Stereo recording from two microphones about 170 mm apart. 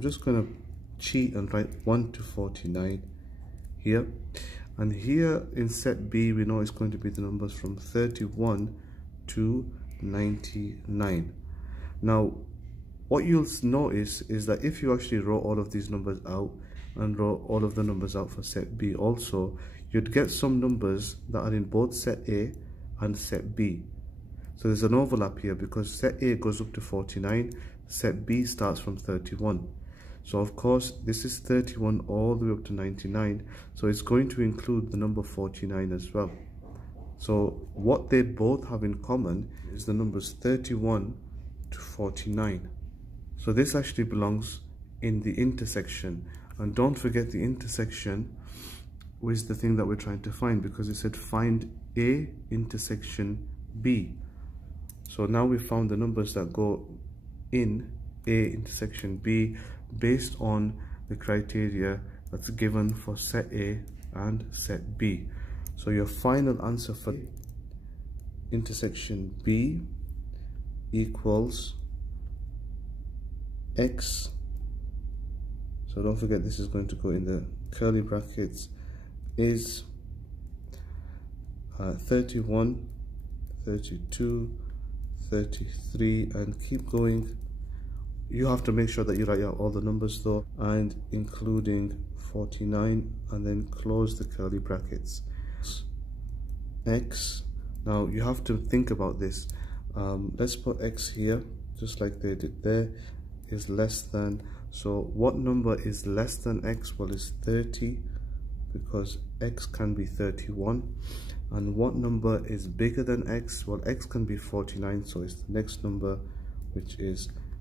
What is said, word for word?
I'm just gonna cheat and write one to forty-nine here, and here in set B we know it's going to be the numbers from thirty-one to ninety-nine. Now what you'll notice is that if you actually wrote all of these numbers out and wrote all of the numbers out for set B also, you'd get some numbers that are in both set A and set B. So there's an overlap here because set A goes up to forty-nine, set B starts from thirty-one. So of course this is thirty-one all the way up to ninety-nine, so it's going to include the number forty-nine as well. So what they both have in common is the numbers thirty-one to forty-nine. So this actually belongs in the intersection, and don't forget the intersection is the thing that we're trying to find, because it said find A intersection B. So now we found the numbers that go in A intersection B based on the criteria that's given for set A and set B. So your final answer for intersection B equals X. So don't forget this is going to go in the curly brackets, is uh, thirty-one, thirty-two, thirty-three, and keep going. You have to make sure that you write out all the numbers though, and including forty-nine, and then close the curly brackets. X. Now you have to think about this. Um, let's put X here, just like they did there, is less than. So what number is less than X? Well, it's thirty, because X can be thirty-one. And what number is bigger than X? Well, X can be forty-nine, so it's the next number, which is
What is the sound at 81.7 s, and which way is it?
Speech, 30° left (ahead or behind).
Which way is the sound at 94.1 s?
20° left (ahead or behind).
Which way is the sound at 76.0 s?
35° left (ahead or behind).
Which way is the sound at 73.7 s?
30° left (ahead or behind).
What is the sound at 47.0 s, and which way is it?
Speech, 15° left (ahead or behind).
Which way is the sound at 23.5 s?
10° left (ahead or behind).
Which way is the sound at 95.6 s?
30° left (ahead or behind).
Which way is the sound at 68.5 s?
30° left (ahead or behind).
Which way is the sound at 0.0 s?
25° left (ahead or behind).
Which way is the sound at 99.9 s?
30° left (ahead or behind).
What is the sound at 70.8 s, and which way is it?
Speech, 30° left (ahead or behind).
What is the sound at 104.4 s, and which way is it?
Speech, 15° left (ahead or behind).